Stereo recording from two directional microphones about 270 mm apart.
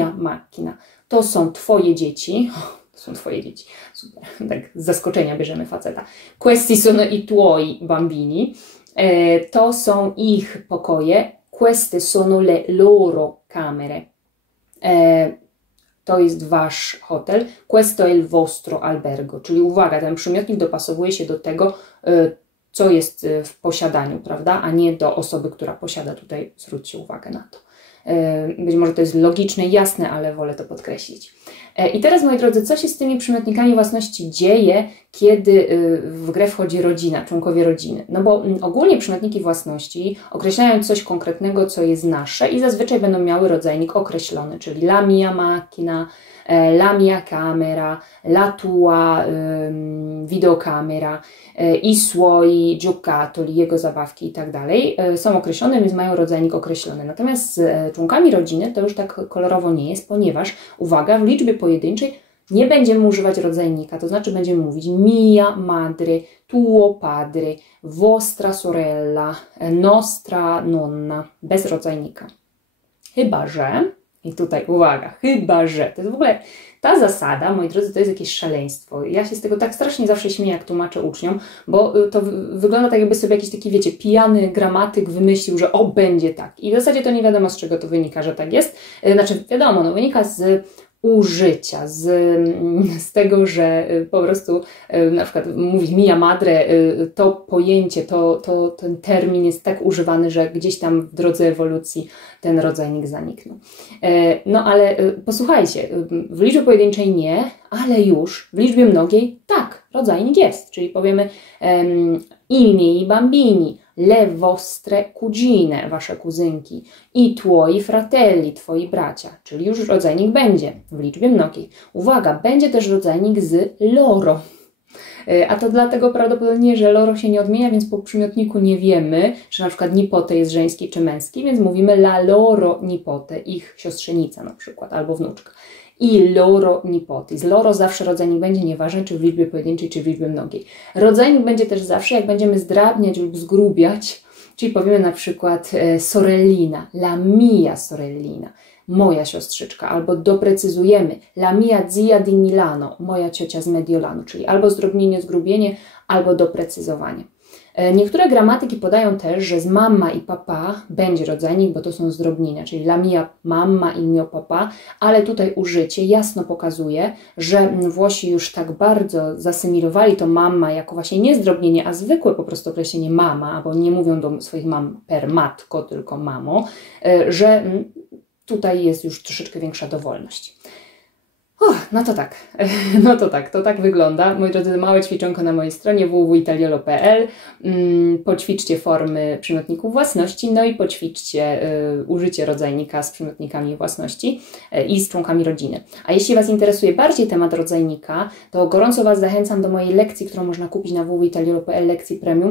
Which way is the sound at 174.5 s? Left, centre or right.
Left.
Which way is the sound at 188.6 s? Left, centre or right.
Left.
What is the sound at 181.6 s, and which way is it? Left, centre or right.
Speech, left.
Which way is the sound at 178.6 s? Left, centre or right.
Left.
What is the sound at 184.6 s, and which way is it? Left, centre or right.
Speech, left.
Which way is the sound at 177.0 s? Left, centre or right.
Left.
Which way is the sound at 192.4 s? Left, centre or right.
Left.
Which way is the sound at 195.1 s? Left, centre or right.
Left.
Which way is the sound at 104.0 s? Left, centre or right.
Left.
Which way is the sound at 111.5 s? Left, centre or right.
Left.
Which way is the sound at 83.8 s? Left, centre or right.
Left.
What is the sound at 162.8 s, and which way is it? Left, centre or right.
Speech, left.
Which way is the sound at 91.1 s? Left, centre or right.
Left.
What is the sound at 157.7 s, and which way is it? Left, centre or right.
Speech, left.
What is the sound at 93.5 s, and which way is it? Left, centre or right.
Speech, left.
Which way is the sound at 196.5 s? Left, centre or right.
Left.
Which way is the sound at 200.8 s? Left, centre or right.
Left.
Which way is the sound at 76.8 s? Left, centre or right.
Left.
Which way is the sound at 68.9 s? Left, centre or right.
Left.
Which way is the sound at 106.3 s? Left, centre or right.
Left.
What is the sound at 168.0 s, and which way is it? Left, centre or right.
Speech, left.